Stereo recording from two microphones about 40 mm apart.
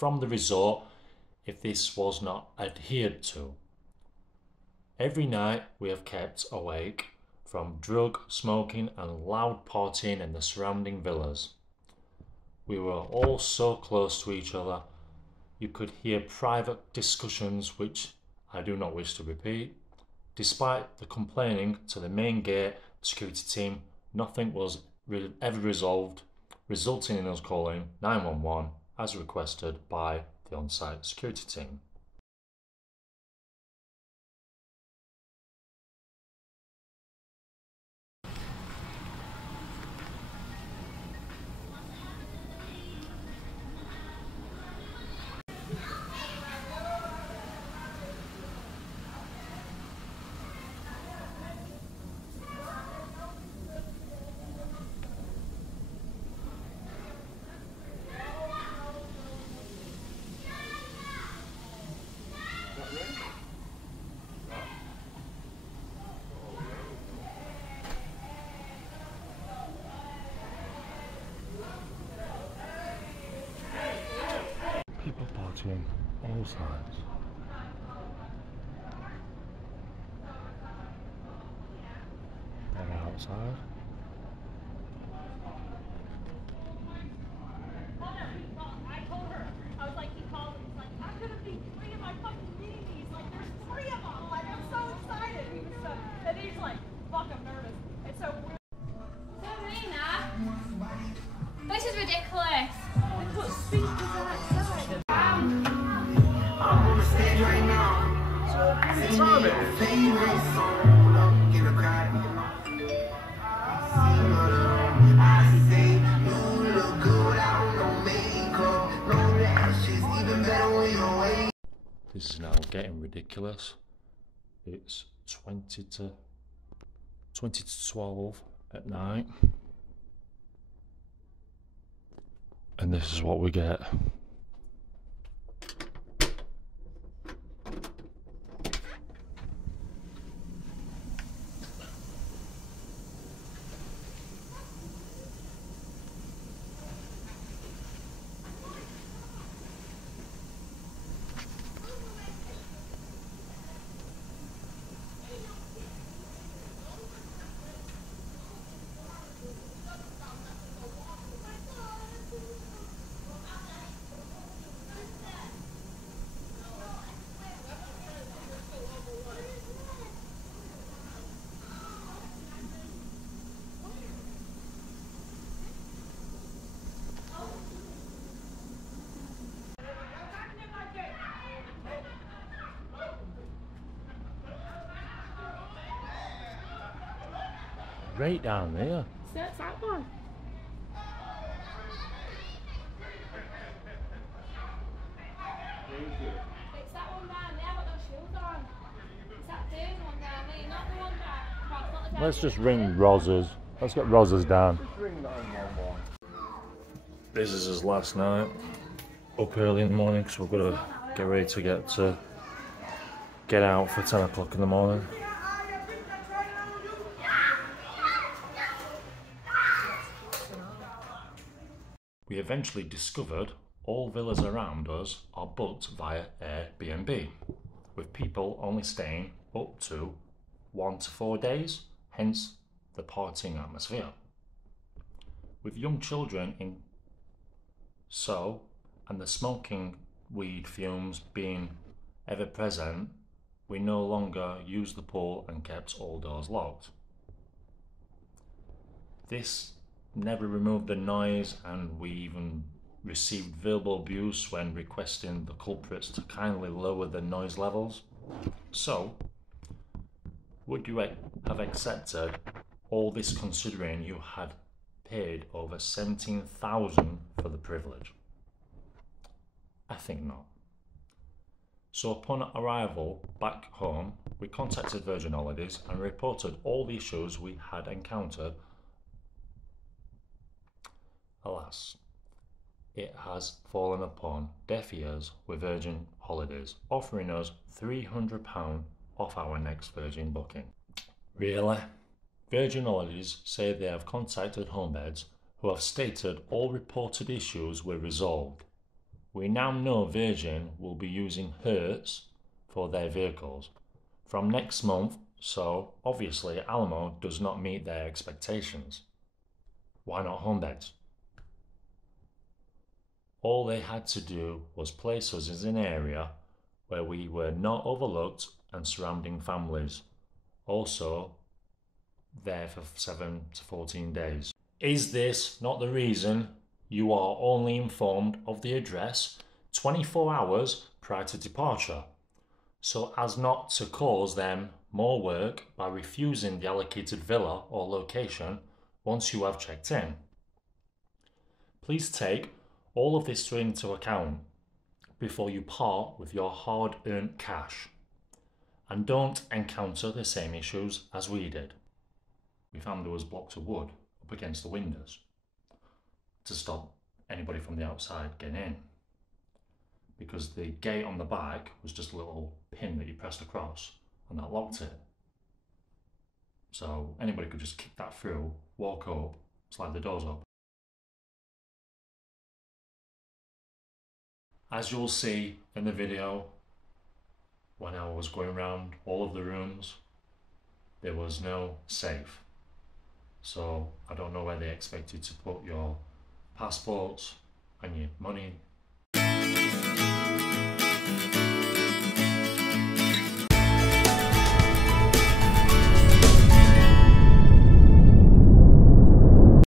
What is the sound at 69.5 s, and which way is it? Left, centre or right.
Music, centre.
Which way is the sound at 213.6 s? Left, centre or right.
Left.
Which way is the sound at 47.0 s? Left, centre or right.
Centre.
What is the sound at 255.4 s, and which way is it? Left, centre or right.
Speech, left.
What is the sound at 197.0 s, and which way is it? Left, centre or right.
Vehicle, centre.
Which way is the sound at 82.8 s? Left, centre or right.
Right.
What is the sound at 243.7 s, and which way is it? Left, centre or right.
Speech, left.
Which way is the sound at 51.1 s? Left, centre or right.
Centre.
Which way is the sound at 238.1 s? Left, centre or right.
Left.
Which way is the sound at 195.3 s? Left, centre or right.
Centre.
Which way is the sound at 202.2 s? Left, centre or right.
Right.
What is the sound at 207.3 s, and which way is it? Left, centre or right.
A man's voice, centre.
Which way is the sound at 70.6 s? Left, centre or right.
Centre.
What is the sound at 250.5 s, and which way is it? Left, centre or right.
Speech, left.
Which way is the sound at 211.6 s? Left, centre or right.
Left.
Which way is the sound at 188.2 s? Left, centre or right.
Right.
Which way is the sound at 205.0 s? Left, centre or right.
Centre.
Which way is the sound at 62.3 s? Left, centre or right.
Centre.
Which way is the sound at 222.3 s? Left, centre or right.
Left.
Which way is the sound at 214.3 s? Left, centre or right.
Left.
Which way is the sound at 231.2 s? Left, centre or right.
Left.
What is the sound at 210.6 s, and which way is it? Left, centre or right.
Speech, left.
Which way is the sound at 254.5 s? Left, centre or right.
Centre.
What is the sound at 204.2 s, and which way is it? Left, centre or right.
Speech, right.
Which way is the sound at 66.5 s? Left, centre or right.
Centre.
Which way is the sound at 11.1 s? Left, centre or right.
Centre.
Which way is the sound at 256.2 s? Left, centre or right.
Centre.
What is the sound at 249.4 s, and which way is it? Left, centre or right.
Speech, centre.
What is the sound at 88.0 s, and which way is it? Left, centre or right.
Vehicle, centre.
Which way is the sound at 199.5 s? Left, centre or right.
Centre.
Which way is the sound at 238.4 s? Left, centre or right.
Centre.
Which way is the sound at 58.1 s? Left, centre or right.
Centre.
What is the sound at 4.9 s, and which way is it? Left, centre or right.
Speech, centre.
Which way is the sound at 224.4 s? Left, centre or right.
Centre.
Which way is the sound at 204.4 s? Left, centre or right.
Right.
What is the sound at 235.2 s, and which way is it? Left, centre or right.
Speech, left.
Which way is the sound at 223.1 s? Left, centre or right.
Centre.